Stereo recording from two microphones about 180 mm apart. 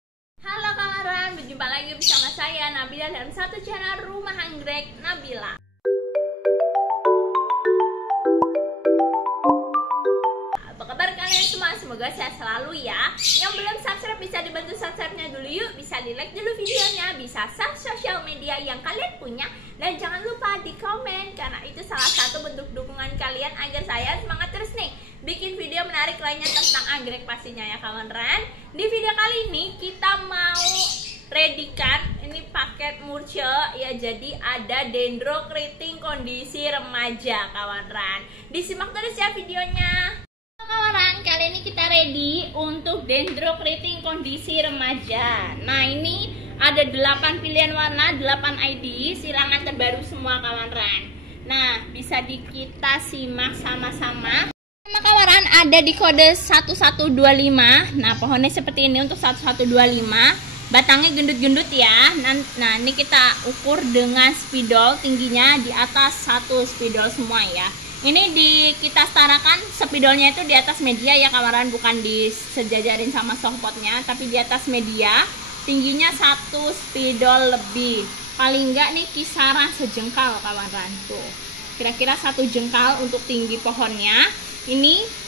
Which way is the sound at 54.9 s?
50° right (ahead or behind).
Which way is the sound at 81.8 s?
65° right (ahead or behind).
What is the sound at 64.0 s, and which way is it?
A woman's voice, 65° right (ahead or behind).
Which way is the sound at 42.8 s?
90° right.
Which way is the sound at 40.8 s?
75° right (ahead or behind).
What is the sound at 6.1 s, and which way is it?
Music, centre (ahead or behind).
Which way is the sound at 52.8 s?
90° right.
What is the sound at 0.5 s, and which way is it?
A woman's voice, 5° right (ahead or behind).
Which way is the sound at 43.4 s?
90° right.